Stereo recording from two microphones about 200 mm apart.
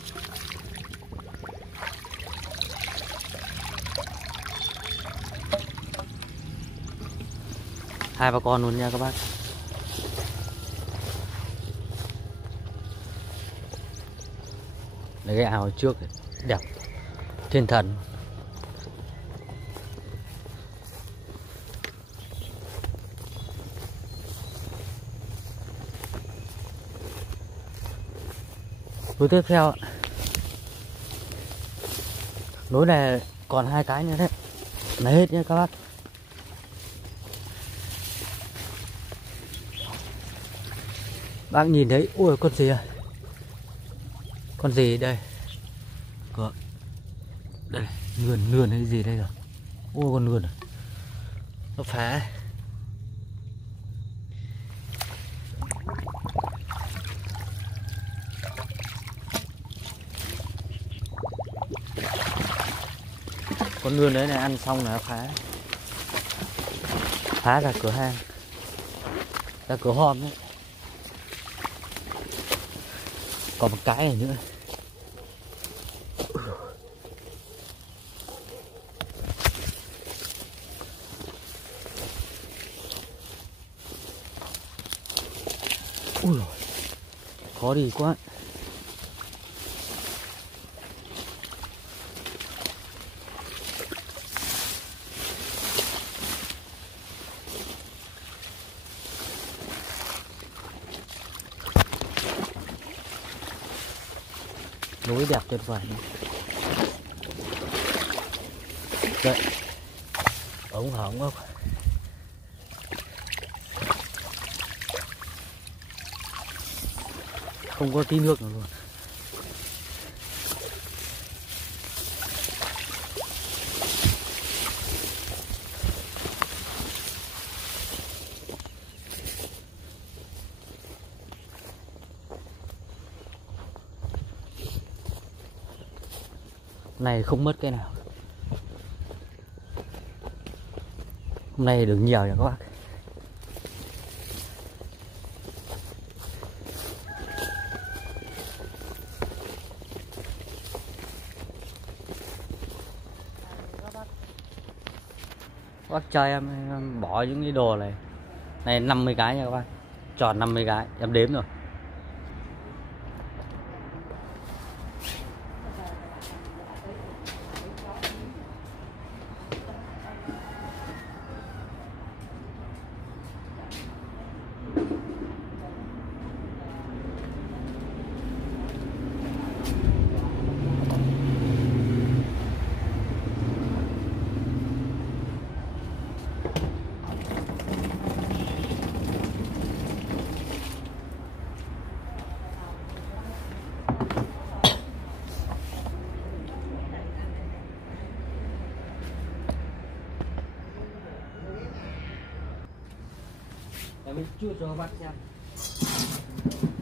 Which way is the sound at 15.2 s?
10° right (ahead or behind).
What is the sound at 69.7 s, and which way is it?
Speech, 20° right (ahead or behind).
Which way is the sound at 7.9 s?
Centre (ahead or behind).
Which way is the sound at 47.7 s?
Centre (ahead or behind).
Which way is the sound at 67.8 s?
15° right (ahead or behind).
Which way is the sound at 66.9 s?
15° right (ahead or behind).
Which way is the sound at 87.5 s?
20° right (ahead or behind).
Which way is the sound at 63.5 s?
5° right (ahead or behind).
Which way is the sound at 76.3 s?
15° right (ahead or behind).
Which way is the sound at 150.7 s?
20° right (ahead or behind).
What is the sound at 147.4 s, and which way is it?
Chicken, 30° right (ahead or behind).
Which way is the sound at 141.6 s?
20° right (ahead or behind).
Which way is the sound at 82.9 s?
30° right (ahead or behind).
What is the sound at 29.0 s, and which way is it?
Speech, 15° right (ahead or behind).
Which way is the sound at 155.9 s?
10° right (ahead or behind).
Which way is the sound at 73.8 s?
25° right (ahead or behind).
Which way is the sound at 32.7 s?
10° right (ahead or behind).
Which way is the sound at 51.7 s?
Centre (ahead or behind).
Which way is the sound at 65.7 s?
50° right (ahead or behind).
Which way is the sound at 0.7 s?
15° right (ahead or behind).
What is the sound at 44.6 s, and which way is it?
Speech, 5° left (ahead or behind).